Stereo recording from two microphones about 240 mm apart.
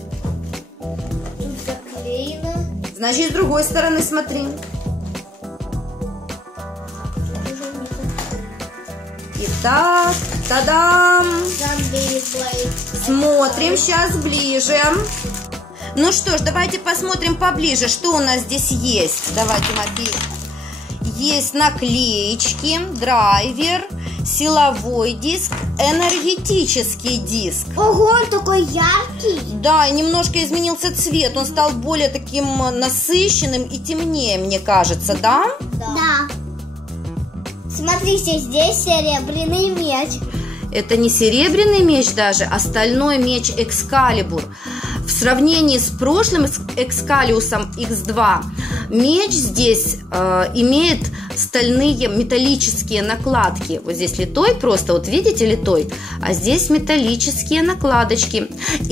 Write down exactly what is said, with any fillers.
Тут заклеено. Значит, с другой стороны смотри. Итак, тадам! Смотрим сейчас ближе. Ну что ж, давайте посмотрим поближе, что у нас здесь есть. Давайте, Матвей. Есть наклеечки, драйвер, силовой диск, энергетический диск. Ого, он такой яркий. Да, немножко изменился цвет. Он стал более таким насыщенным и темнее, мне кажется, да? Да. Да. Смотрите, здесь серебряный меч. Это не серебряный меч даже, а стальной меч Экскалибур. В сравнении с прошлым Экскалиусом икс два, меч здесь э, имеет стальные металлические накладки. Вот здесь литой просто, вот видите, литой, а здесь металлические накладочки.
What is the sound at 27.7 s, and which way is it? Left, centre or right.
A child's voice, centre.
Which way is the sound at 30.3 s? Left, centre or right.
Centre.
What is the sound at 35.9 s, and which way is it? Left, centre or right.
A child's voice, centre.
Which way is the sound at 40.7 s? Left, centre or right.
Centre.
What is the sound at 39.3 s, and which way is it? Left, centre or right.
Music, centre.